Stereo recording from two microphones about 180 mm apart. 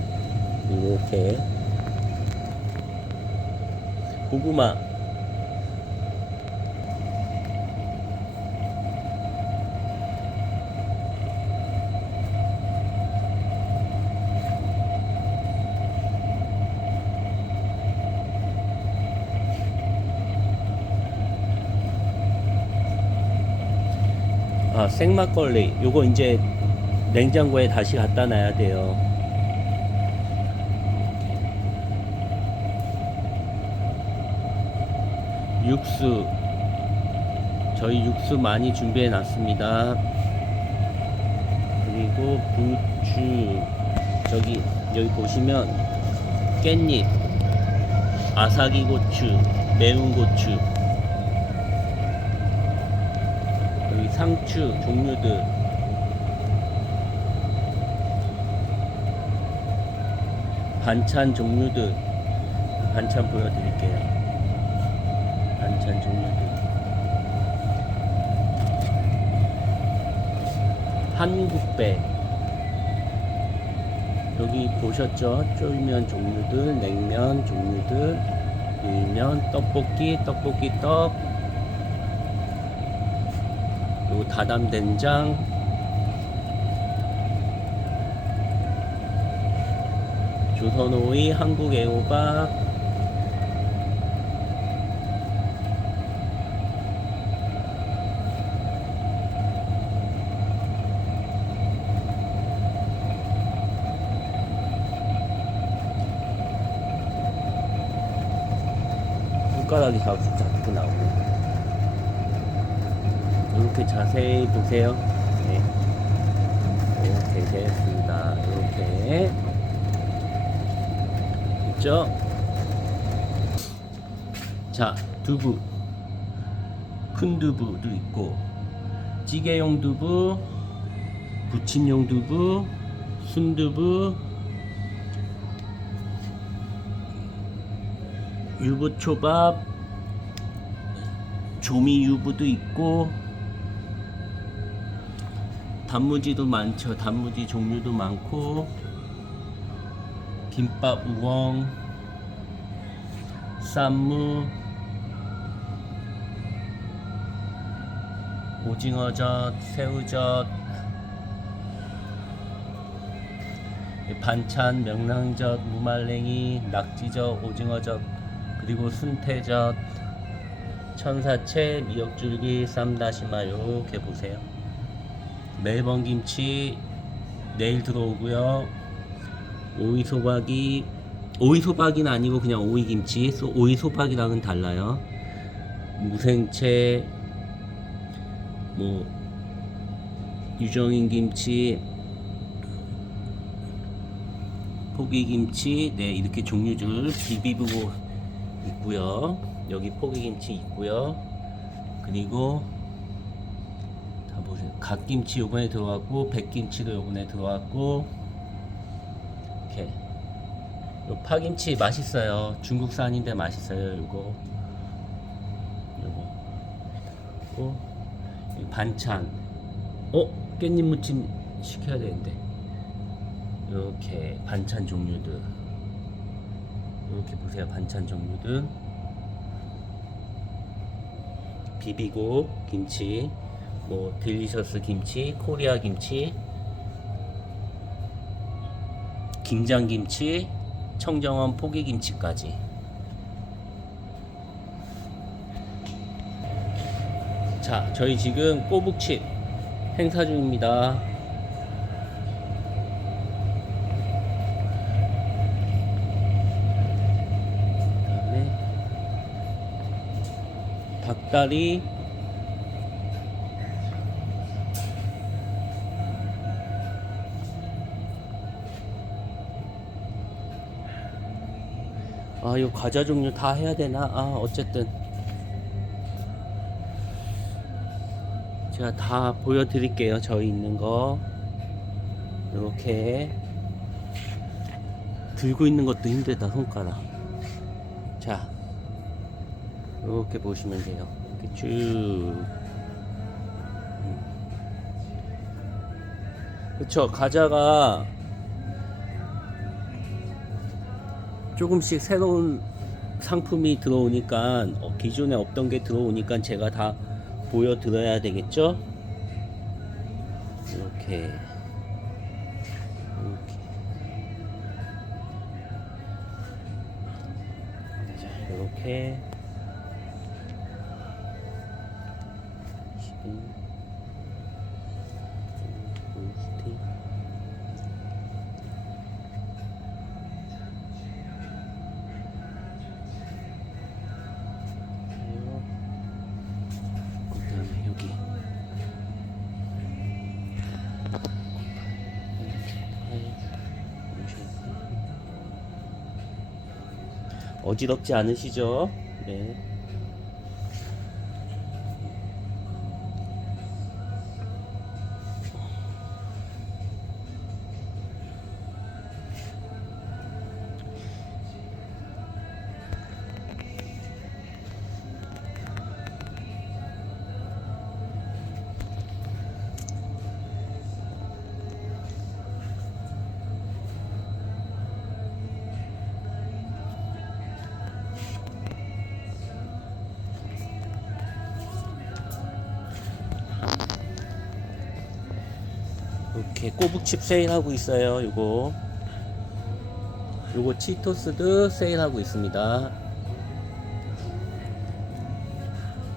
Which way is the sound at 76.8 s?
20° left (ahead or behind).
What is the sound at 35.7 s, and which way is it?
Speech, centre (ahead or behind).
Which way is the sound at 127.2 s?
5° left (ahead or behind).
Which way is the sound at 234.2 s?
5° right (ahead or behind).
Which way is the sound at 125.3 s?
15° left (ahead or behind).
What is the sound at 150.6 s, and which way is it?
A man's voice, centre (ahead or behind).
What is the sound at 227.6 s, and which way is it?
A man's voice, 10° right (ahead or behind).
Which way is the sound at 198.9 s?
Centre (ahead or behind).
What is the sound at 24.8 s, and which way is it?
Speech, centre (ahead or behind).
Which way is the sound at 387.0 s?
5° left (ahead or behind).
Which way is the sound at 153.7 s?
5° right (ahead or behind).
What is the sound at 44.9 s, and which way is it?
Speech, 10° left (ahead or behind).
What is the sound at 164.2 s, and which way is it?
Speech, 5° left (ahead or behind).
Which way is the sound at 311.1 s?
5° right (ahead or behind).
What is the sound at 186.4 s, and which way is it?
A man's voice, 5° right (ahead or behind).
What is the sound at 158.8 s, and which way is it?
A man's voice, 5° left (ahead or behind).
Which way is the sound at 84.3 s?
Centre (ahead or behind).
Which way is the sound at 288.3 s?
Centre (ahead or behind).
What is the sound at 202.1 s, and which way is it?
A man's voice, centre (ahead or behind).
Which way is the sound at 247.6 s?
5° left (ahead or behind).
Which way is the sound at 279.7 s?
5° right (ahead or behind).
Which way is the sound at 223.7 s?
5° right (ahead or behind).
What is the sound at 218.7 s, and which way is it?
A man's voice, centre (ahead or behind).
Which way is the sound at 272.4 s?
10° right (ahead or behind).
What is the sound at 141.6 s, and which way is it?
Speech, centre (ahead or behind).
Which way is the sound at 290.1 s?
10° right (ahead or behind).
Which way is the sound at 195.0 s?
Centre (ahead or behind).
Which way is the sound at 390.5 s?
20° left (ahead or behind).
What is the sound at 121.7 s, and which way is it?
Speech, 10° right (ahead or behind).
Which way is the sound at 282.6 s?
15° right (ahead or behind).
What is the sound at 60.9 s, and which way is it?
A man's voice, 5° left (ahead or behind).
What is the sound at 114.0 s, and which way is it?
Speech, 5° right (ahead or behind).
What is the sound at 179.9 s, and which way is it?
Speech, centre (ahead or behind).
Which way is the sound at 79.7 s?
Centre (ahead or behind).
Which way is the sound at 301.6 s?
10° right (ahead or behind).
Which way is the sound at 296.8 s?
5° right (ahead or behind).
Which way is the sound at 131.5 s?
5° left (ahead or behind).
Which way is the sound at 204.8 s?
5° right (ahead or behind).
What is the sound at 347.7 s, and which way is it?
Speech, centre (ahead or behind).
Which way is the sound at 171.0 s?
5° right (ahead or behind).